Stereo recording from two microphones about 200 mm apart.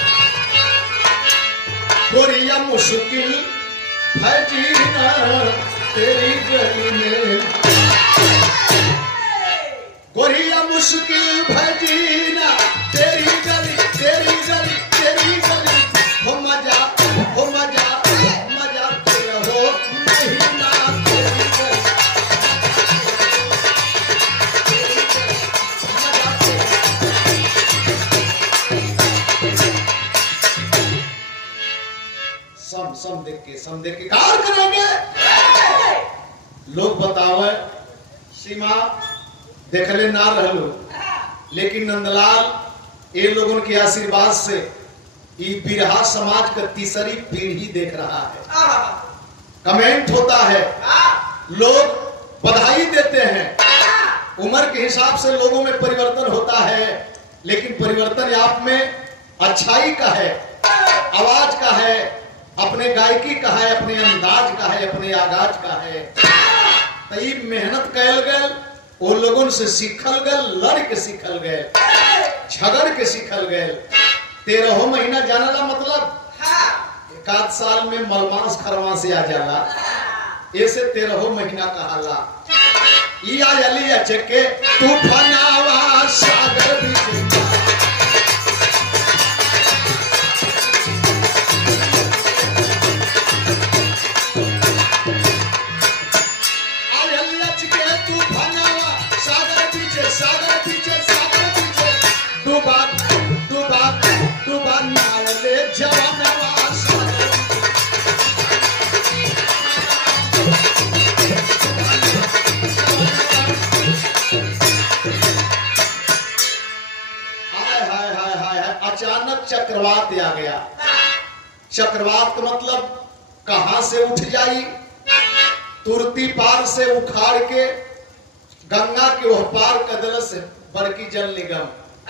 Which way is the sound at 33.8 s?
55° left (ahead or behind).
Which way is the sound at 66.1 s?
55° left (ahead or behind).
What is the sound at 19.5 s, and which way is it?
Music, 55° left (ahead or behind).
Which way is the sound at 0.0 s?
55° left (ahead or behind).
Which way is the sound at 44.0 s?
55° left (ahead or behind).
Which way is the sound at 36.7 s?
55° left (ahead or behind).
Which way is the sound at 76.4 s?
55° left (ahead or behind).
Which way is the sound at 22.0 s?
55° left (ahead or behind).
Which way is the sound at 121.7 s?
55° left (ahead or behind).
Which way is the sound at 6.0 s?
55° left (ahead or behind).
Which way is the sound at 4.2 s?
55° left (ahead or behind).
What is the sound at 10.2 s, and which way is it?
Music, 55° left (ahead or behind).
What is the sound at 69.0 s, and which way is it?
A man's voice, 55° left (ahead or behind).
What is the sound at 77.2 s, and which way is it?
A man's voice, 55° left (ahead or behind).